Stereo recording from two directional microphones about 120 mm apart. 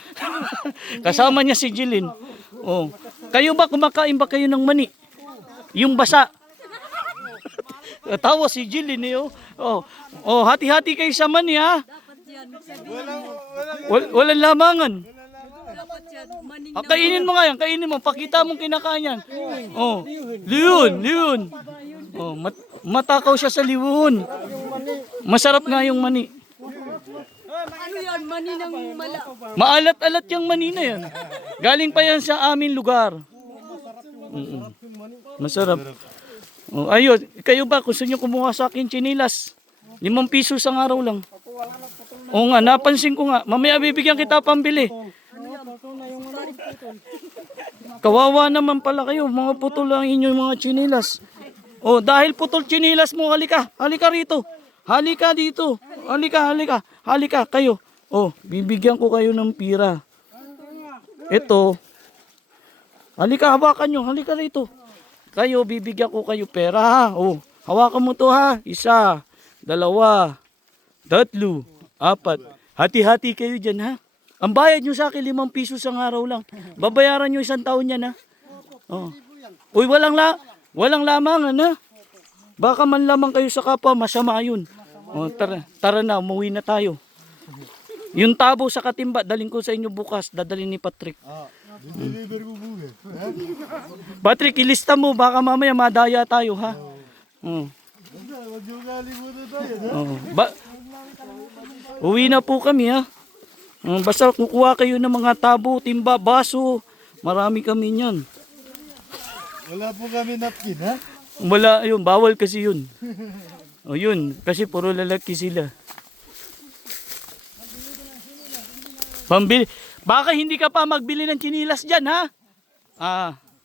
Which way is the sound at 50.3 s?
35° right (ahead or behind).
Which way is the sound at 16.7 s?
5° right (ahead or behind).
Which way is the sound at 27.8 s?
5° left (ahead or behind).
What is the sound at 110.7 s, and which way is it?
Speech, 35° right (ahead or behind).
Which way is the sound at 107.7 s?
20° left (ahead or behind).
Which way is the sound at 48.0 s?
5° right (ahead or behind).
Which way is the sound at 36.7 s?
15° right (ahead or behind).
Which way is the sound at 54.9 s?
10° left (ahead or behind).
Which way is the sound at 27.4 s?
10° right (ahead or behind).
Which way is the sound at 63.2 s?
15° left (ahead or behind).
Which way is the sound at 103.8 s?
5° right (ahead or behind).